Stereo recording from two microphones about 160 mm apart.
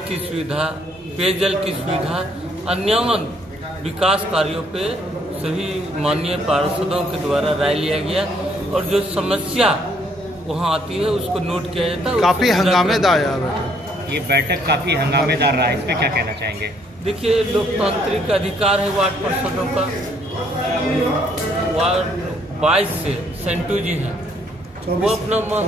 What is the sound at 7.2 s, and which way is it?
A man's voice, centre (ahead or behind).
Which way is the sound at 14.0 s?
90° right.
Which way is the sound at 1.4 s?
40° right (ahead or behind).